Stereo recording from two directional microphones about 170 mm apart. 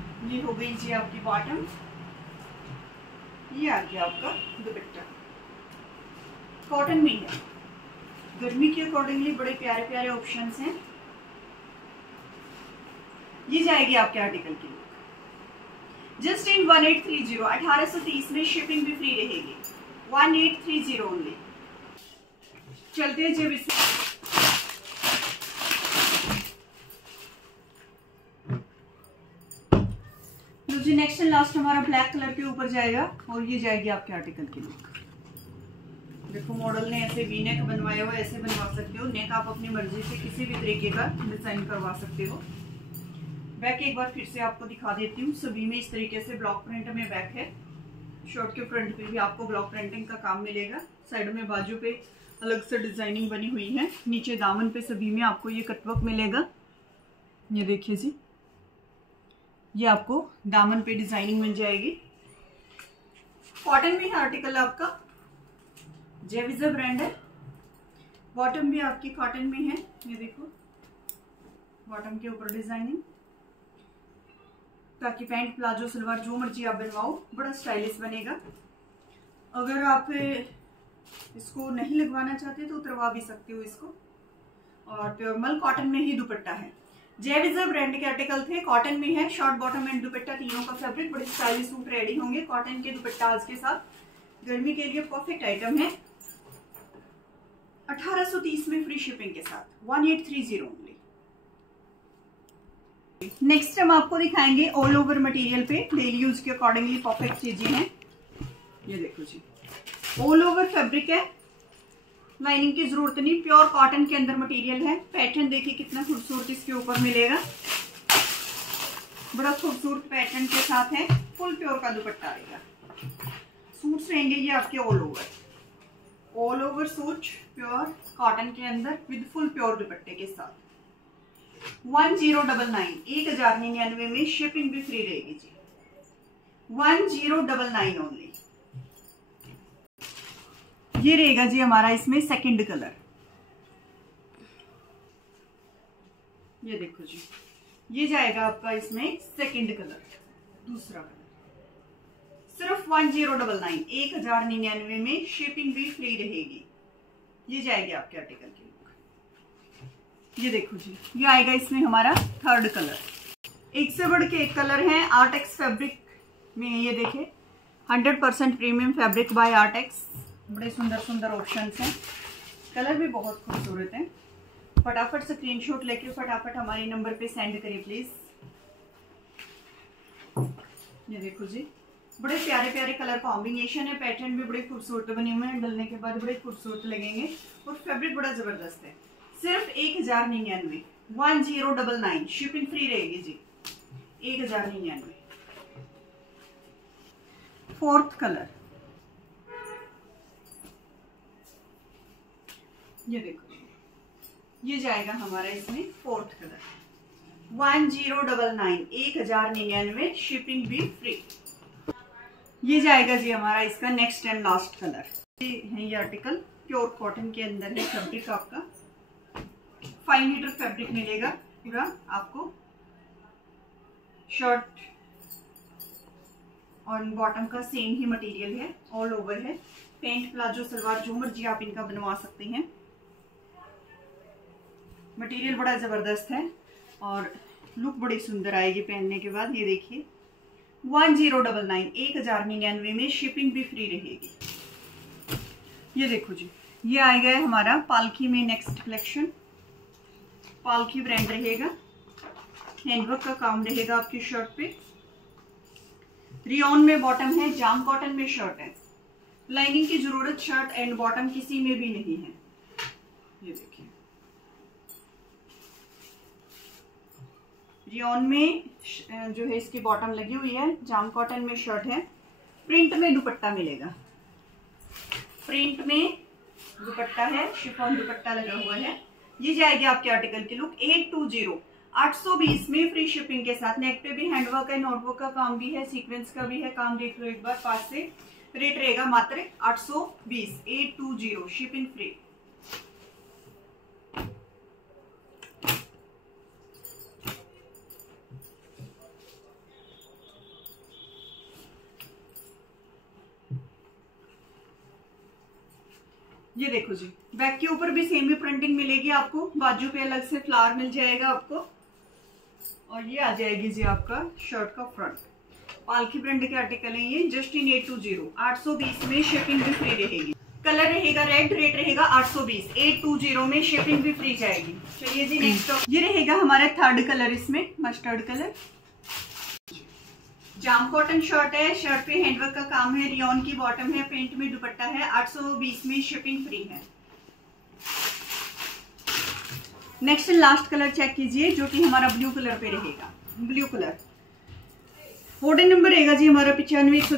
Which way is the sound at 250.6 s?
5° right (ahead or behind).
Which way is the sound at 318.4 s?
Centre (ahead or behind).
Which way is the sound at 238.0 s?
15° right (ahead or behind).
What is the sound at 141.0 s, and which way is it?
A woman's voice, 15° right (ahead or behind).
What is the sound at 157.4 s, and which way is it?
A woman's voice, 15° right (ahead or behind).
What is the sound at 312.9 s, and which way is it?
A woman's voice, 10° right (ahead or behind).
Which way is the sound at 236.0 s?
Centre (ahead or behind).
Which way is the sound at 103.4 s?
20° right (ahead or behind).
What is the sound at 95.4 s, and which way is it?
A woman's voice, centre (ahead or behind).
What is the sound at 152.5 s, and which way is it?
A woman's voice, 5° right (ahead or behind).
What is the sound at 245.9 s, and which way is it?
A woman's voice, 10° right (ahead or behind).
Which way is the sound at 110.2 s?
25° right (ahead or behind).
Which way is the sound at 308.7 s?
15° right (ahead or behind).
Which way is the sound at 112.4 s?
20° right (ahead or behind).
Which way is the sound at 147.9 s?
5° right (ahead or behind).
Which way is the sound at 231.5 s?
5° right (ahead or behind).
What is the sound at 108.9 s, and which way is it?
A woman's voice, 25° right (ahead or behind).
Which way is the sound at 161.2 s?
10° right (ahead or behind).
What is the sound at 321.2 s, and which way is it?
A woman's voice, 10° right (ahead or behind).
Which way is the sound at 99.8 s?
5° right (ahead or behind).